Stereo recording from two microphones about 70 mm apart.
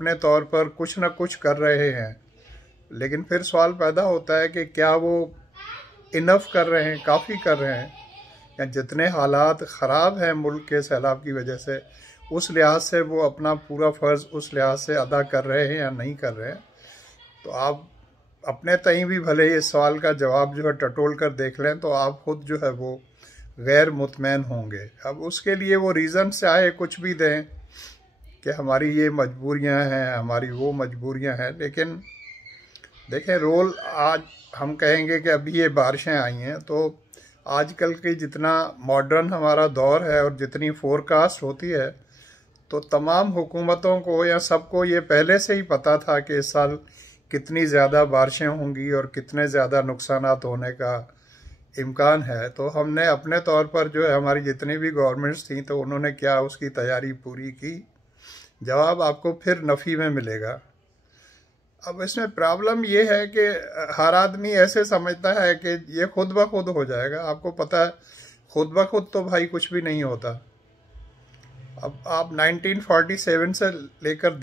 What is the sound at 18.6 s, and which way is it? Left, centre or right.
Speech, left.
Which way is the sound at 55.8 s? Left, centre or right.
Left.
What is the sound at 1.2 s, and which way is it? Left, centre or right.
Speech, left.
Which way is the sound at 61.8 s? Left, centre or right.
Left.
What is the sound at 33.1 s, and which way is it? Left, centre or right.
Speech, left.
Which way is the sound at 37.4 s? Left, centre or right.
Left.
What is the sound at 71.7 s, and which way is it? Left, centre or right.
A man's voice, left.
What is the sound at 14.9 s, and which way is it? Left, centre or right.
Speech, left.